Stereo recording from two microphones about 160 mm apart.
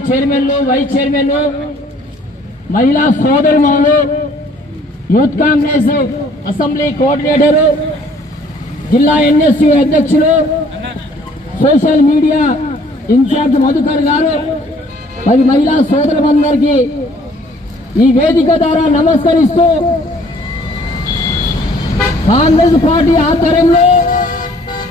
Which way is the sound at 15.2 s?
50° left (ahead or behind).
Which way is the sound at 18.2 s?
45° left (ahead or behind).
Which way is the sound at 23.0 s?
45° left (ahead or behind).